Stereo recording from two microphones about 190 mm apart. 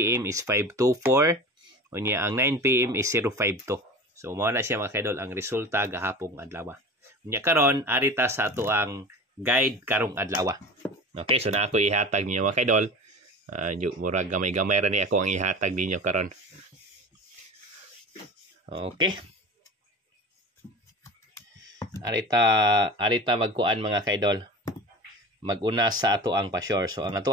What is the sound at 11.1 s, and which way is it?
Speech, 30° right (ahead or behind).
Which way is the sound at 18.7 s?
25° right (ahead or behind).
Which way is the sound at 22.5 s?
20° right (ahead or behind).